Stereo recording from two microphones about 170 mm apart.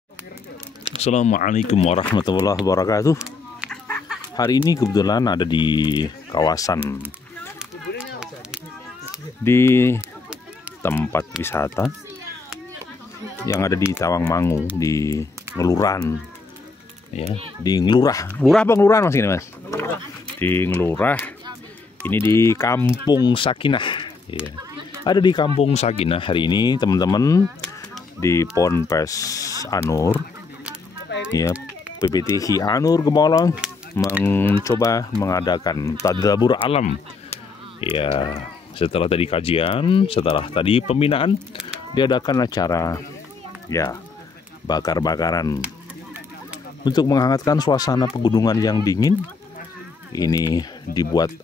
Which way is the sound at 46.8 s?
25° left (ahead or behind).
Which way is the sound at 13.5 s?
20° left (ahead or behind).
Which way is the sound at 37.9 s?
30° left (ahead or behind).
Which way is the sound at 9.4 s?
15° left (ahead or behind).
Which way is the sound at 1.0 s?
45° left (ahead or behind).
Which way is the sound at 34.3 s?
10° left (ahead or behind).